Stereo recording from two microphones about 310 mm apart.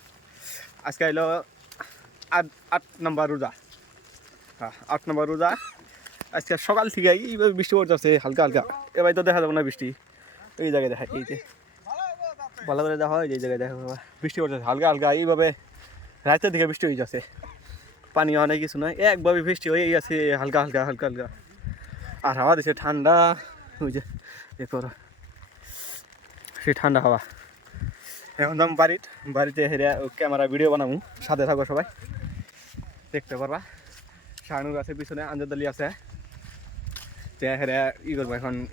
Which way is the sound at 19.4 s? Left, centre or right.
Centre.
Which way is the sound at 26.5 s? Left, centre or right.
Left.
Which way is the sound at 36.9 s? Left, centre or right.
Centre.